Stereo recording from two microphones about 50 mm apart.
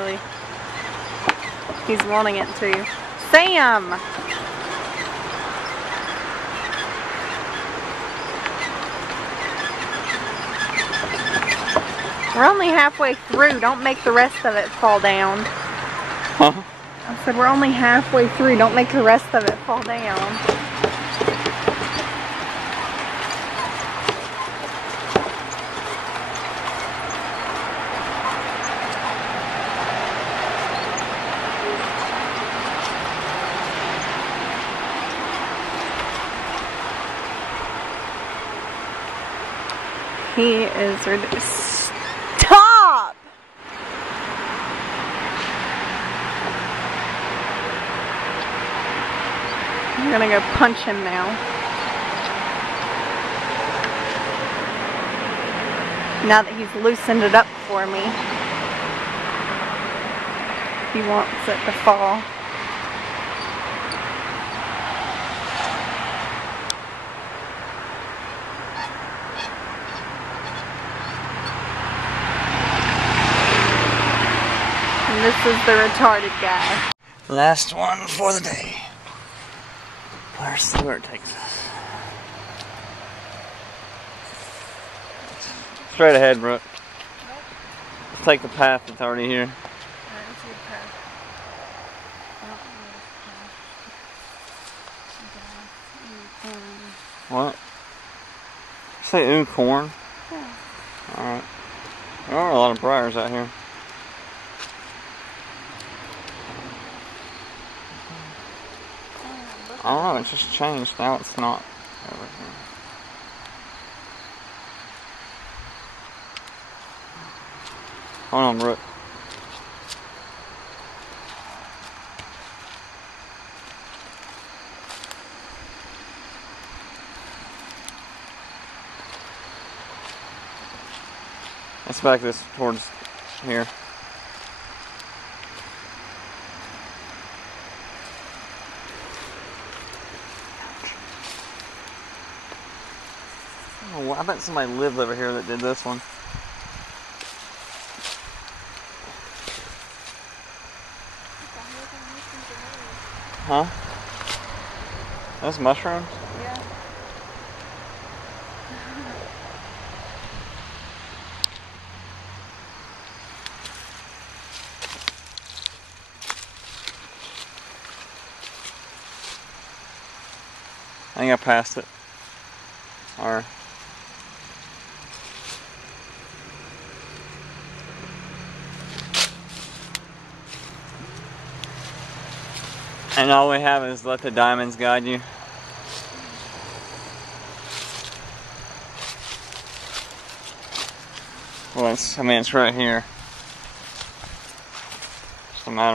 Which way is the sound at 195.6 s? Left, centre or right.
Left.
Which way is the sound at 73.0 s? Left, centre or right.
Centre.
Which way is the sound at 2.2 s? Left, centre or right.
Centre.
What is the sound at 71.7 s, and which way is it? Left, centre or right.
Vehicle, right.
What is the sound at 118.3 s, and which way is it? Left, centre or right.
Speech, left.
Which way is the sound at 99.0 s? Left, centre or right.
Left.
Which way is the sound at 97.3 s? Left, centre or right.
Left.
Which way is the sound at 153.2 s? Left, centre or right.
Centre.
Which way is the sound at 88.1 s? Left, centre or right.
Left.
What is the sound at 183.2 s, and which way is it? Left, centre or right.
Speech, left.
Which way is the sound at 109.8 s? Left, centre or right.
Left.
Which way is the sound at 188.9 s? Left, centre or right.
Centre.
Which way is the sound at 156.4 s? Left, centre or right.
Left.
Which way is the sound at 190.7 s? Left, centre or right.
Centre.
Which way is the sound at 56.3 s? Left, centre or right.
Centre.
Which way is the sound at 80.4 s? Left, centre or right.
Left.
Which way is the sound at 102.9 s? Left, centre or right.
Left.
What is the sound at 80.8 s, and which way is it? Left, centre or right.
Speech, left.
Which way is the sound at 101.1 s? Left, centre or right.
Left.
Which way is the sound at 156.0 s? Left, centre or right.
Left.